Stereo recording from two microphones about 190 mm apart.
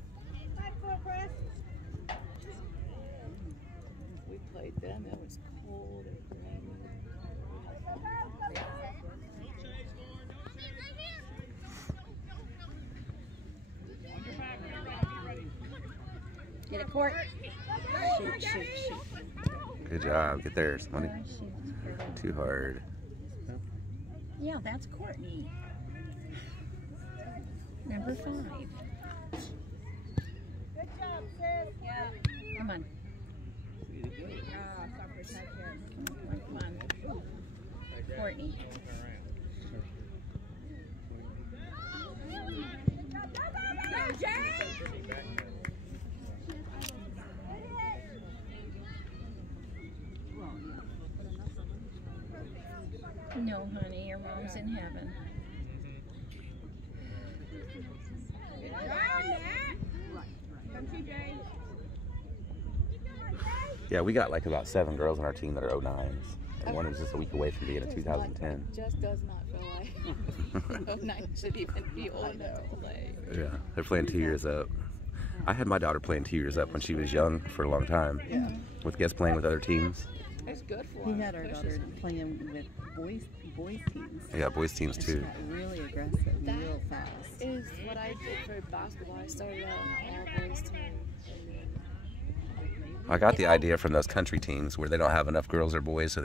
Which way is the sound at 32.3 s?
55° right (ahead or behind).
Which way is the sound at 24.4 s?
60° right (ahead or behind).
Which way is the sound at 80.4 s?
55° left (ahead or behind).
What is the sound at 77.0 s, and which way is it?
Speech, 10° left (ahead or behind).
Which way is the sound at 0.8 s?
55° left (ahead or behind).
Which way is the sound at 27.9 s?
55° right (ahead or behind).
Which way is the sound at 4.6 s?
50° left (ahead or behind).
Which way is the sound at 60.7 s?
60° right (ahead or behind).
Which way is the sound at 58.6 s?
60° right (ahead or behind).